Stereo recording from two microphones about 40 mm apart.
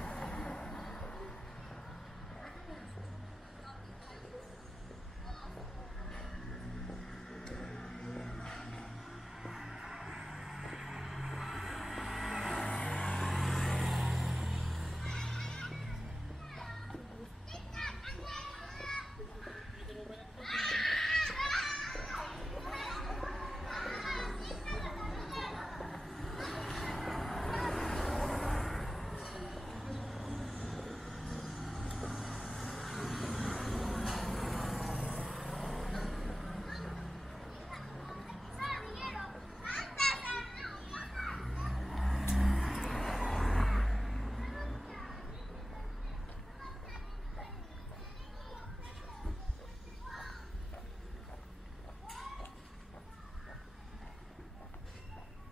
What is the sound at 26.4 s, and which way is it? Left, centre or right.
Vehicle, centre.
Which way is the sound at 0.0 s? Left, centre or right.
Left.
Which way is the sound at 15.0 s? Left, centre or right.
Centre.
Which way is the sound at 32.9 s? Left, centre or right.
Centre.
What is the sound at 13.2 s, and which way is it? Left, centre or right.
Vehicle, centre.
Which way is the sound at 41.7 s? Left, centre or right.
Centre.